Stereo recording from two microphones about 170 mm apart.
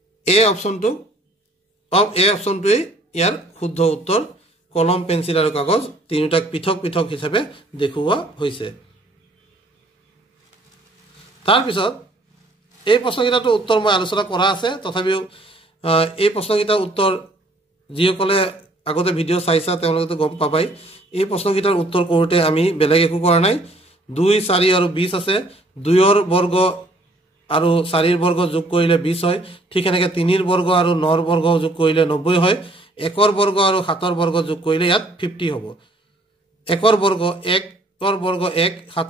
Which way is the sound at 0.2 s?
40° left (ahead or behind).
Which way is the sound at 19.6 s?
35° left (ahead or behind).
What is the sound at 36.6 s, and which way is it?
A man's voice, 30° left (ahead or behind).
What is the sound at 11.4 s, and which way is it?
A man's voice, 30° left (ahead or behind).